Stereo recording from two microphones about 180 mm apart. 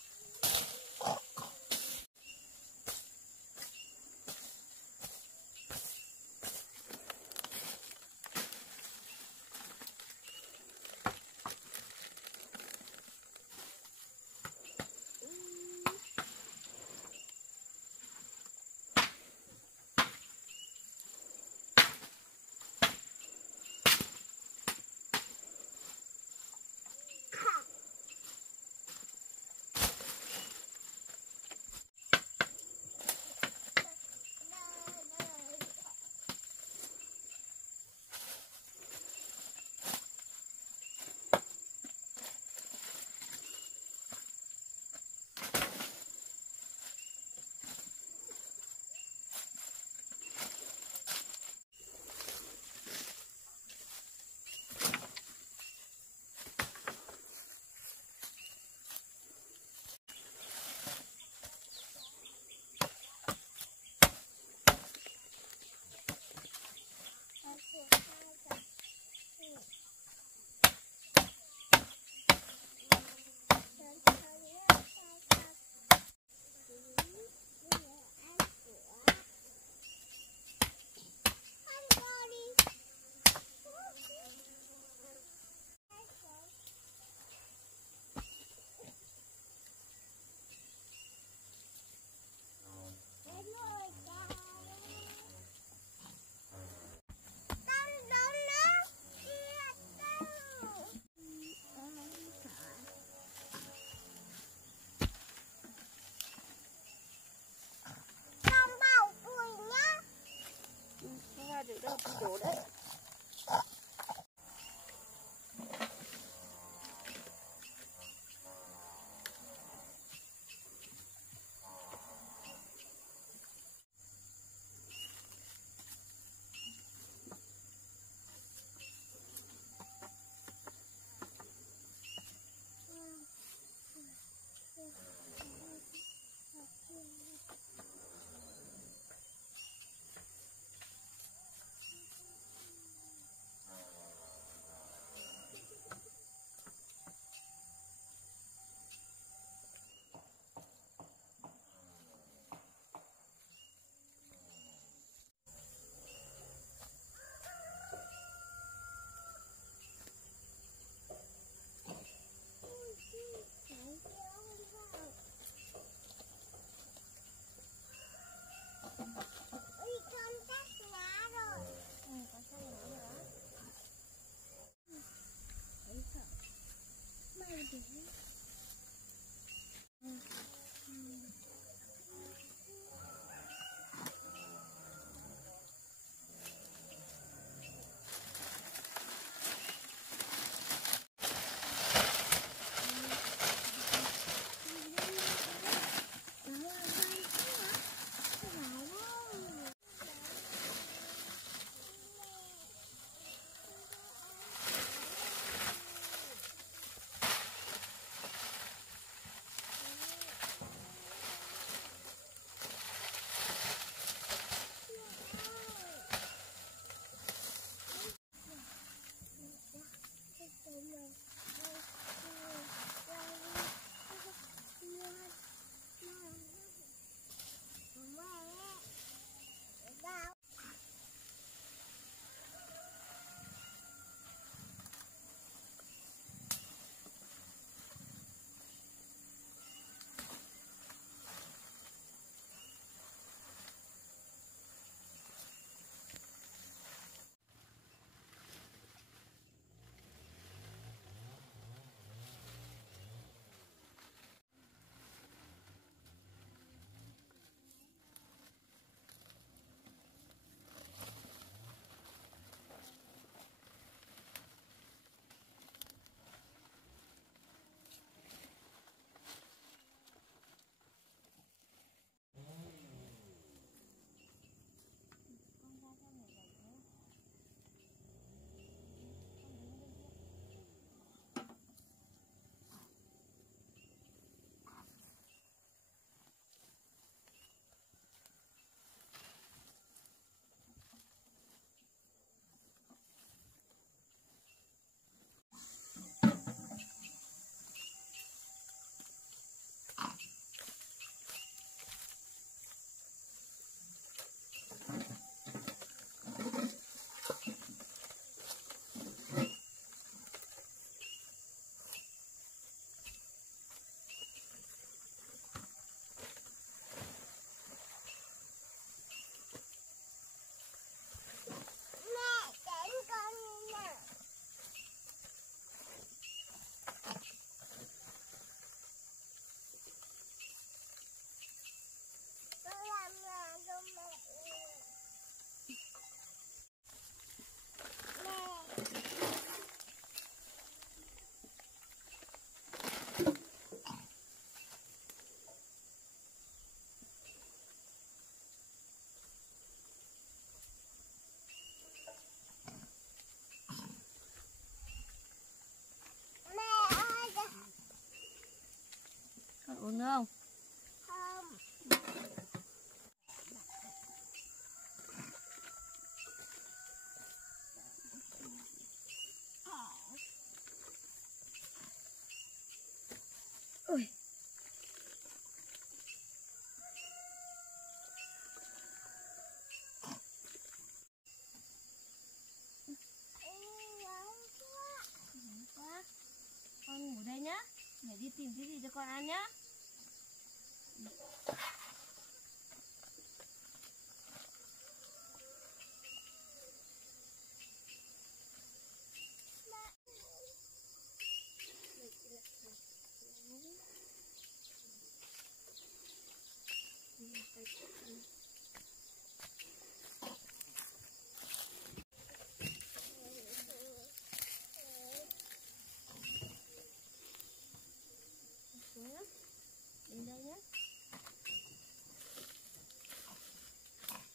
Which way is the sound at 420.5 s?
10° left (ahead or behind).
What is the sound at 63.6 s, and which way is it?
Chop, 5° left (ahead or behind).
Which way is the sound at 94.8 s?
30° left (ahead or behind).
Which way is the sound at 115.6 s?
Centre (ahead or behind).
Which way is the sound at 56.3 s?
Centre (ahead or behind).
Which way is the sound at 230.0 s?
Centre (ahead or behind).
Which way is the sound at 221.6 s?
15° left (ahead or behind).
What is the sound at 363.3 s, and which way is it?
Livestock, centre (ahead or behind).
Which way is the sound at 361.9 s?
20° right (ahead or behind).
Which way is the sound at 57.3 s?
15° left (ahead or behind).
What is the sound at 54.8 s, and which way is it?
Sliding door, centre (ahead or behind).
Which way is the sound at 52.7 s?
Centre (ahead or behind).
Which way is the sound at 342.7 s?
Centre (ahead or behind).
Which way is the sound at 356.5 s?
10° left (ahead or behind).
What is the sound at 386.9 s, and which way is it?
Cricket, 5° left (ahead or behind).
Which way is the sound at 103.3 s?
Centre (ahead or behind).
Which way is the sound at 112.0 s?
15° left (ahead or behind).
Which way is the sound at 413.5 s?
60° left (ahead or behind).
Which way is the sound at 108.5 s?
15° left (ahead or behind).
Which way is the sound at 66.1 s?
5° left (ahead or behind).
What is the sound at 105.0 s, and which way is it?
Chop, 5° left (ahead or behind).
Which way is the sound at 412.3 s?
55° left (ahead or behind).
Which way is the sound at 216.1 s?
Centre (ahead or behind).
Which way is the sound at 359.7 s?
Centre (ahead or behind).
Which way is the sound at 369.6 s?
Centre (ahead or behind).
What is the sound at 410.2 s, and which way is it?
Pig, 15° left (ahead or behind).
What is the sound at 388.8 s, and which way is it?
Cricket, 5° left (ahead or behind).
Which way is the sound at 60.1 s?
5° right (ahead or behind).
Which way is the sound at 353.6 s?
10° left (ahead or behind).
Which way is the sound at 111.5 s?
Centre (ahead or behind).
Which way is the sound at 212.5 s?
10° left (ahead or behind).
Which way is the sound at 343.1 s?
15° right (ahead or behind).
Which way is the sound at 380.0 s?
Centre (ahead or behind).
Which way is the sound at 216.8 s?
20° left (ahead or behind).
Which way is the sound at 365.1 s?
Centre (ahead or behind).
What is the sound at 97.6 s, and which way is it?
Child singing, 60° left (ahead or behind).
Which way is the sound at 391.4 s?
Centre (ahead or behind).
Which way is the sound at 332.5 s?
15° right (ahead or behind).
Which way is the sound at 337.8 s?
10° left (ahead or behind).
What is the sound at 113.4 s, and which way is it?
Pig, 20° left (ahead or behind).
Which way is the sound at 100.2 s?
60° left (ahead or behind).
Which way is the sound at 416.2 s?
15° left (ahead or behind).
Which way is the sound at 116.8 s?
5° left (ahead or behind).